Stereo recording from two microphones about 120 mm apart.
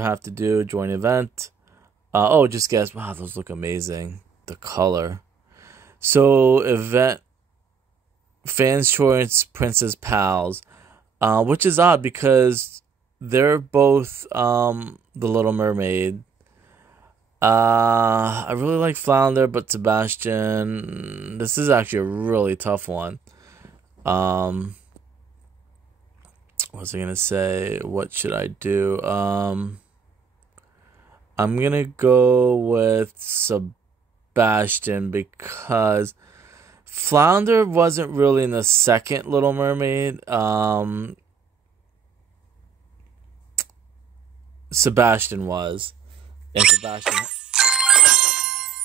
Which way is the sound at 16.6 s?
20° right (ahead or behind).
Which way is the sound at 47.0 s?
5° right (ahead or behind).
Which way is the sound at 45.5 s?
40° right (ahead or behind).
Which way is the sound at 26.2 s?
15° right (ahead or behind).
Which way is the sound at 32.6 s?
20° right (ahead or behind).